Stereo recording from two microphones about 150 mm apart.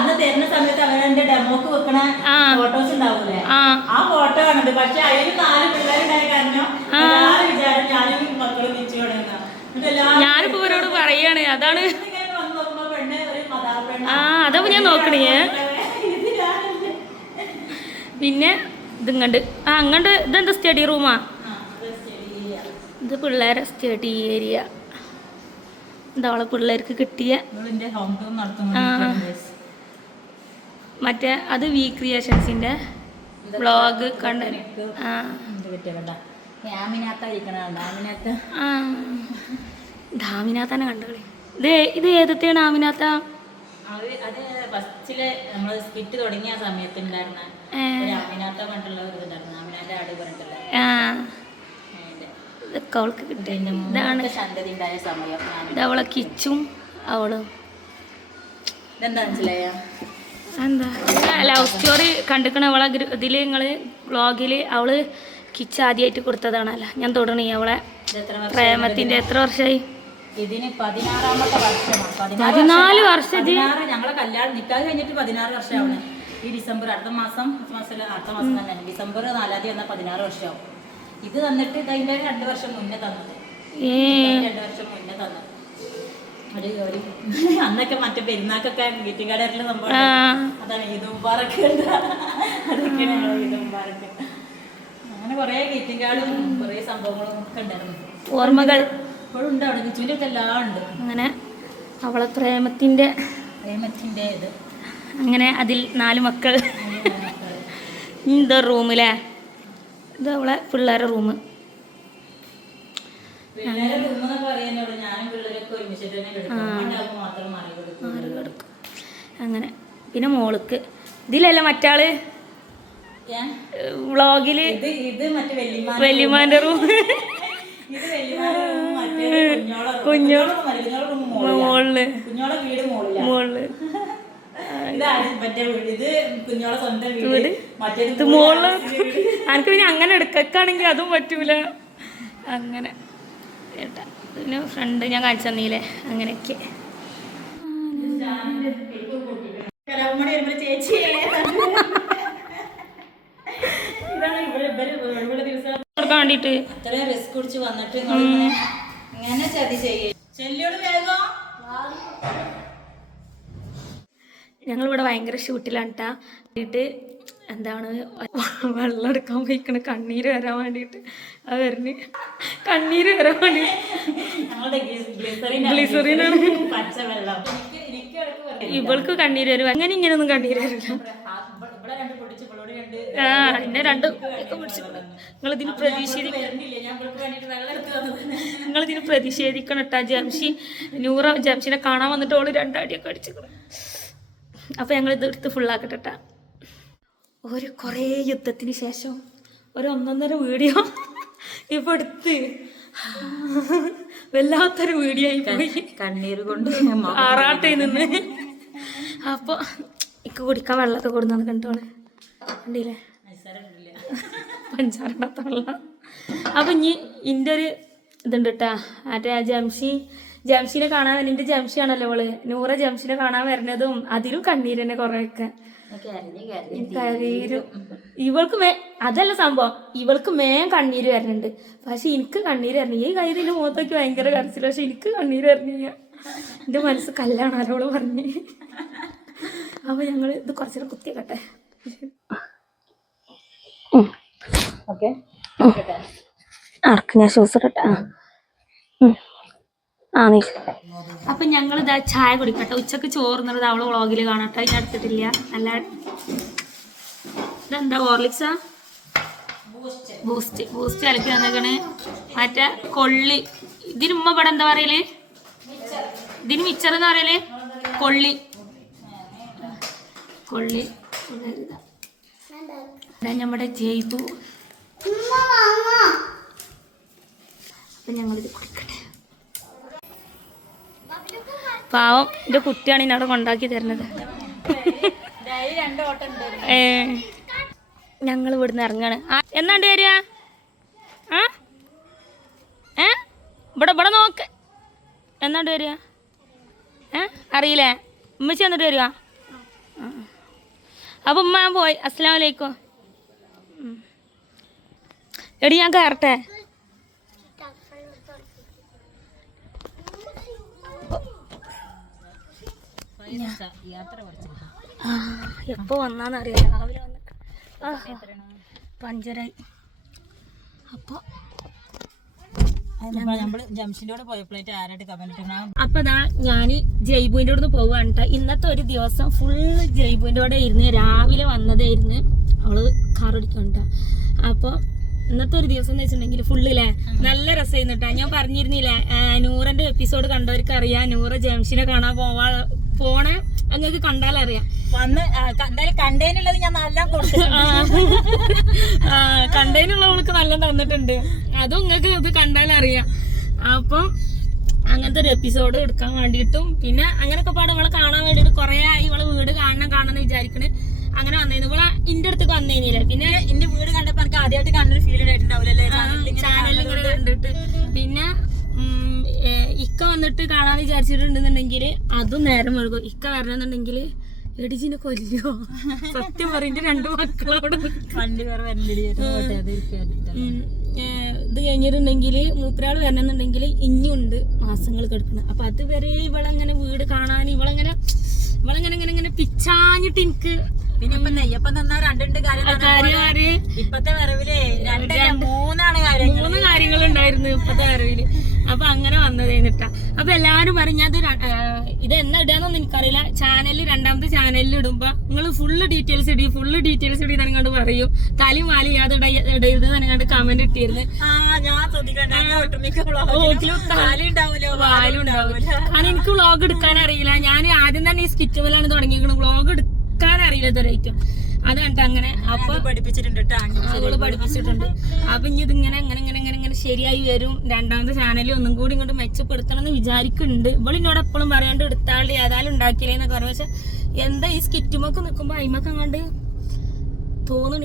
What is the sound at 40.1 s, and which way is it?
A woman's voice, centre (ahead or behind).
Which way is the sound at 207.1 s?
10° left (ahead or behind).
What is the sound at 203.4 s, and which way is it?
Speech, 20° left (ahead or behind).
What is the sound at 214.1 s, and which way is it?
A woman's voice, 20° right (ahead or behind).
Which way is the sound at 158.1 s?
5° right (ahead or behind).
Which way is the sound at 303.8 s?
10° right (ahead or behind).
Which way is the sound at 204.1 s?
10° left (ahead or behind).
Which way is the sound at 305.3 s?
Centre (ahead or behind).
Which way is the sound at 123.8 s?
5° right (ahead or behind).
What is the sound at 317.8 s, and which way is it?
A woman's voice, 10° right (ahead or behind).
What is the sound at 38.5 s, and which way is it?
A woman's voice, centre (ahead or behind).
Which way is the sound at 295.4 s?
10° right (ahead or behind).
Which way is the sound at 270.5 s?
20° left (ahead or behind).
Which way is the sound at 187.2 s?
80° right.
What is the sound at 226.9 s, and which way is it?
A woman's voice, 15° right (ahead or behind).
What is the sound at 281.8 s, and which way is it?
A woman's voice, 10° right (ahead or behind).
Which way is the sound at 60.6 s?
Centre (ahead or behind).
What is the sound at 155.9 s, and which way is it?
A woman's voice, 5° right (ahead or behind).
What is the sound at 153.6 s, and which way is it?
Chuckle, 10° right (ahead or behind).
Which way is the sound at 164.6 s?
10° right (ahead or behind).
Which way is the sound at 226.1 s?
Centre (ahead or behind).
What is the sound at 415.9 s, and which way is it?
A woman's voice, 20° right (ahead or behind).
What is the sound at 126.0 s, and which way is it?
A woman's voice, 5° right (ahead or behind).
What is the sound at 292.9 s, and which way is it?
Fowl, 5° right (ahead or behind).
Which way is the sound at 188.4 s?
Centre (ahead or behind).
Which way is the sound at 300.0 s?
Centre (ahead or behind).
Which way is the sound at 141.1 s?
5° right (ahead or behind).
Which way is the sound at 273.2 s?
Centre (ahead or behind).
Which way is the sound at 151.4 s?
20° right (ahead or behind).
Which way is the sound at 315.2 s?
10° right (ahead or behind).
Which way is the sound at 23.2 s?
5° right (ahead or behind).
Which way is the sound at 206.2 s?
10° right (ahead or behind).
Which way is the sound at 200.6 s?
5° left (ahead or behind).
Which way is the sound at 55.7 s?
Centre (ahead or behind).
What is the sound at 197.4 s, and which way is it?
A woman's voice, centre (ahead or behind).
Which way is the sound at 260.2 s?
5° left (ahead or behind).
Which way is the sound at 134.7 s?
15° right (ahead or behind).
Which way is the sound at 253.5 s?
Centre (ahead or behind).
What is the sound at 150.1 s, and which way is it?
A woman's voice, 90° right.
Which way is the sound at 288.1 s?
10° right (ahead or behind).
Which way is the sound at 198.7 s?
20° left (ahead or behind).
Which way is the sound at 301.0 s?
5° right (ahead or behind).